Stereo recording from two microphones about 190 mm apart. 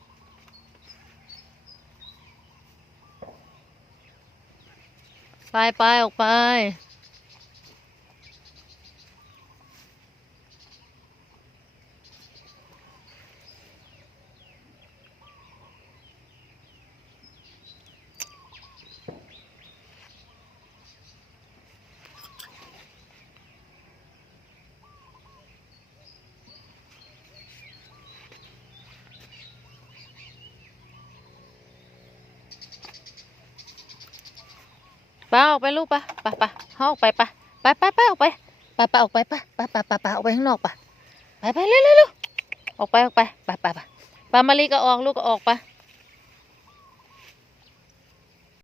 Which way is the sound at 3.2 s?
40° right (ahead or behind).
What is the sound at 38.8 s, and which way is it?
Speech, 25° left (ahead or behind).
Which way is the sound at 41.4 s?
Centre (ahead or behind).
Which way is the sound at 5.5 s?
5° right (ahead or behind).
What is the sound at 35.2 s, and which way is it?
A woman's voice, centre (ahead or behind).